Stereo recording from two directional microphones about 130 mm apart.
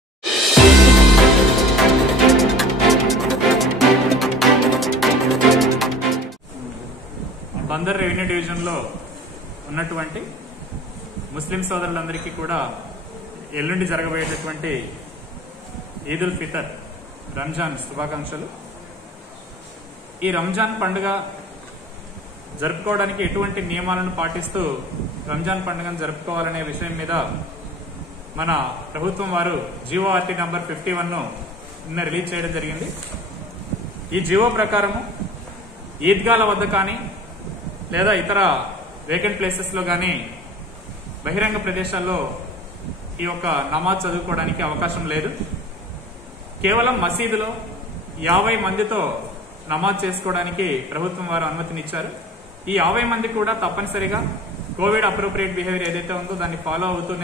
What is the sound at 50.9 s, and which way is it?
A man's voice, 10° right (ahead or behind).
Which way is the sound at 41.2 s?
15° right (ahead or behind).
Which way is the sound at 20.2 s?
15° right (ahead or behind).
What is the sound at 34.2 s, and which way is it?
A man's voice, 15° right (ahead or behind).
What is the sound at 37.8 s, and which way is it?
Speech, 15° right (ahead or behind).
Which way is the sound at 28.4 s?
15° right (ahead or behind).